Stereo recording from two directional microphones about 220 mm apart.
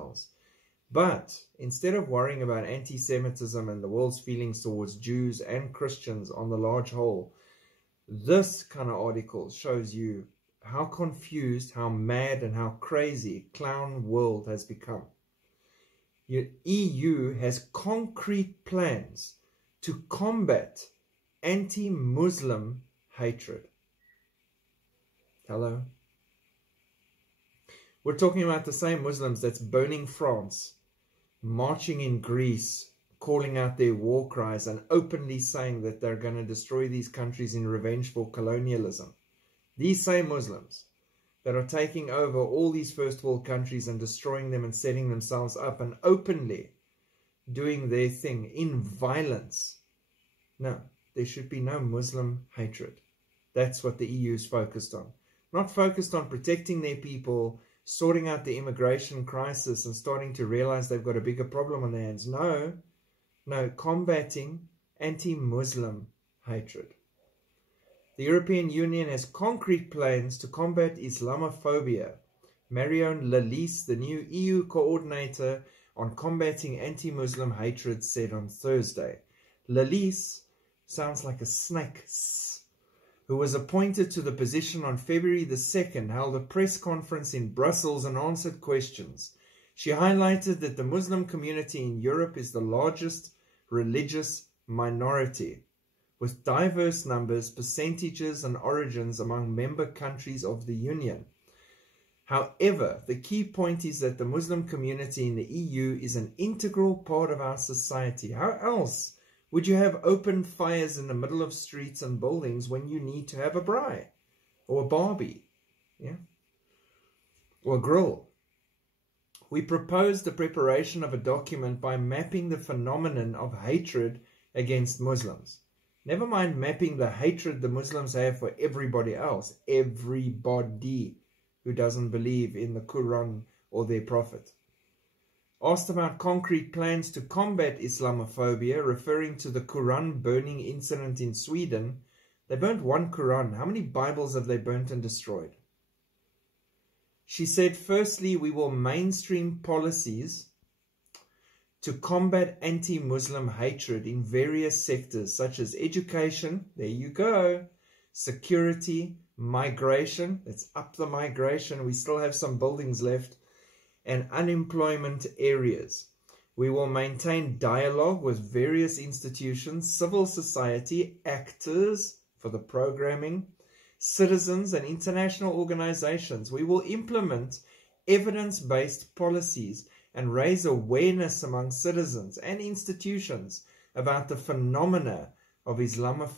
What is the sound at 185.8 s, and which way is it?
Speech, 10° left (ahead or behind).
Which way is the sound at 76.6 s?
10° left (ahead or behind).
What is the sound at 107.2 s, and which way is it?
Speech, 10° left (ahead or behind).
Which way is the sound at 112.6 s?
10° left (ahead or behind).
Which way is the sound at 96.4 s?
10° left (ahead or behind).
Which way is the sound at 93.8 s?
10° left (ahead or behind).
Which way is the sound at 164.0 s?
10° left (ahead or behind).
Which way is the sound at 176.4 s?
30° left (ahead or behind).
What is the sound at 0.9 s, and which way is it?
Speech, 10° left (ahead or behind).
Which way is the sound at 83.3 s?
10° left (ahead or behind).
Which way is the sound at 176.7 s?
10° left (ahead or behind).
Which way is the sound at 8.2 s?
10° left (ahead or behind).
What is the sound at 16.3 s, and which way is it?
Speech, 10° left (ahead or behind).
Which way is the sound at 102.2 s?
10° left (ahead or behind).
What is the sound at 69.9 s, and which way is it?
Speech, 10° left (ahead or behind).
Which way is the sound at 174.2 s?
10° left (ahead or behind).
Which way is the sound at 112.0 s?
30° left (ahead or behind).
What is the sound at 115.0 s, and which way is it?
Speech, 10° left (ahead or behind).